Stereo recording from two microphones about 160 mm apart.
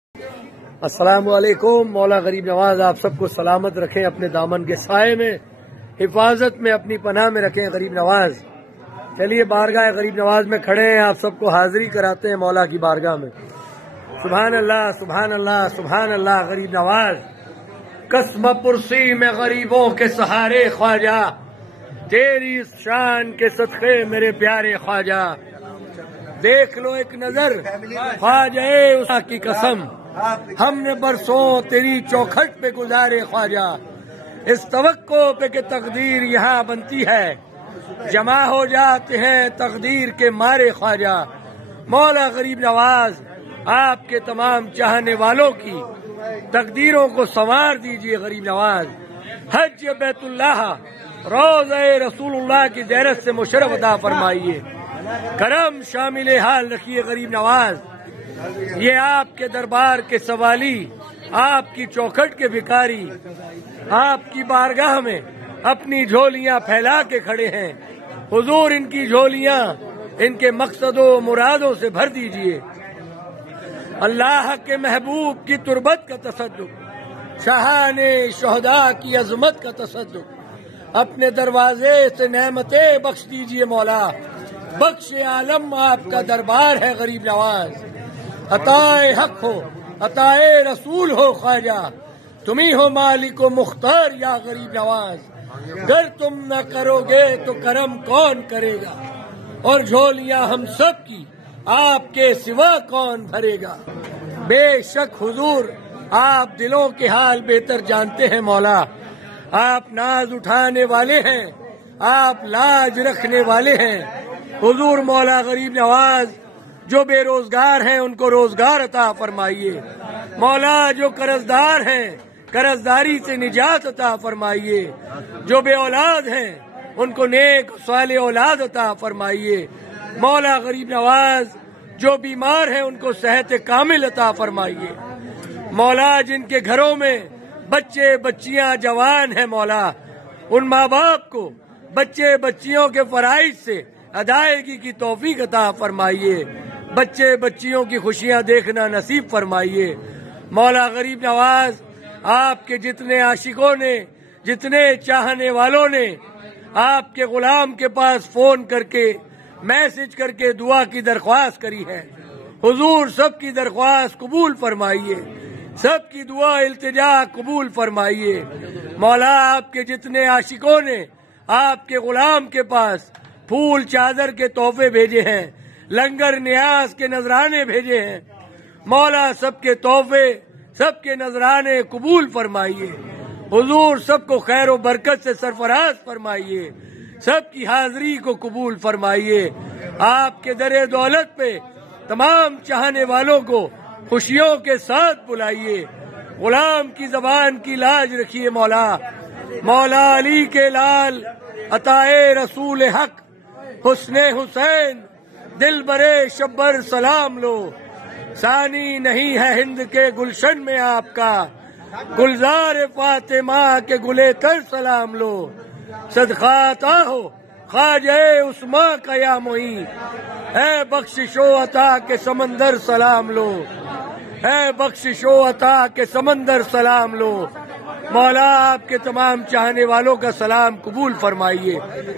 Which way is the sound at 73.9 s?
15° right (ahead or behind).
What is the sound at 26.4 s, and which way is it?
A man's voice, 20° right (ahead or behind).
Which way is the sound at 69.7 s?
10° right (ahead or behind).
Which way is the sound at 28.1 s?
15° right (ahead or behind).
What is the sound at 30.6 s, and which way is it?
A man's voice, 20° right (ahead or behind).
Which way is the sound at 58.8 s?
10° right (ahead or behind).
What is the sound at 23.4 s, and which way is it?
A man's voice, 15° left (ahead or behind).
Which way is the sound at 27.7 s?
Centre (ahead or behind).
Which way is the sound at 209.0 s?
15° right (ahead or behind).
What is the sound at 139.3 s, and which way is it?
A man's voice, 15° right (ahead or behind).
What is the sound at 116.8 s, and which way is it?
A man's voice, 15° right (ahead or behind).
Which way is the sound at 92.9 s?
25° right (ahead or behind).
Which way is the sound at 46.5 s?
15° right (ahead or behind).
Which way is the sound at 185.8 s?
15° right (ahead or behind).